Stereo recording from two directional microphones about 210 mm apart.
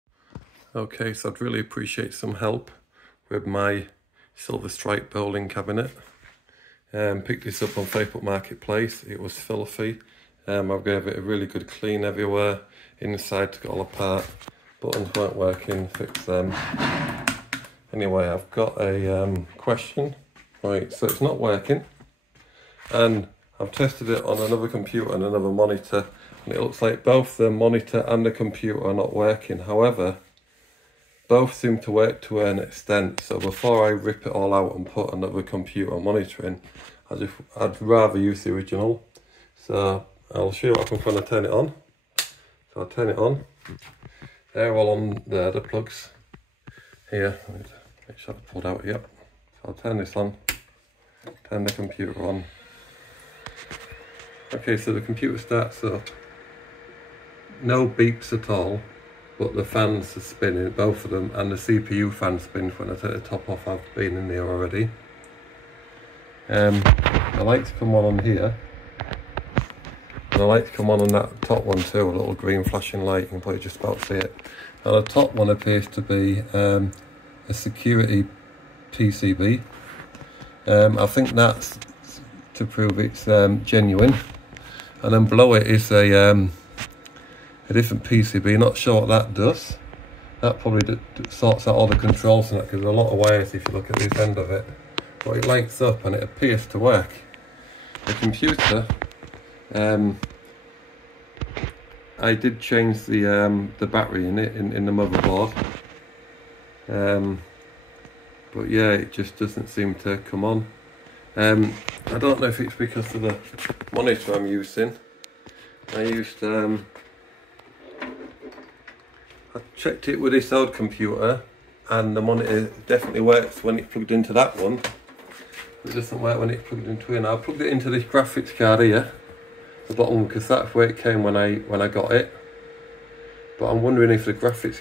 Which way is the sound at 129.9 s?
5° left (ahead or behind).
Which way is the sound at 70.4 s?
15° left (ahead or behind).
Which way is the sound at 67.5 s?
20° left (ahead or behind).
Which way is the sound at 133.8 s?
5° left (ahead or behind).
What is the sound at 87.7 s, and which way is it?
Speech, 10° left (ahead or behind).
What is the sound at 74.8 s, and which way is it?
Speech, 20° left (ahead or behind).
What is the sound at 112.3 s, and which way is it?
Speech, 15° right (ahead or behind).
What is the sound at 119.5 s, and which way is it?
Speech, 5° right (ahead or behind).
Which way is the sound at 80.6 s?
25° left (ahead or behind).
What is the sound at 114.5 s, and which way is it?
Speech, centre (ahead or behind).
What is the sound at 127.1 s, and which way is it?
Speech, centre (ahead or behind).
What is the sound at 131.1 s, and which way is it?
Speech, 10° left (ahead or behind).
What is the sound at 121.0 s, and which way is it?
Speech, 20° right (ahead or behind).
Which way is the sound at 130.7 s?
10° right (ahead or behind).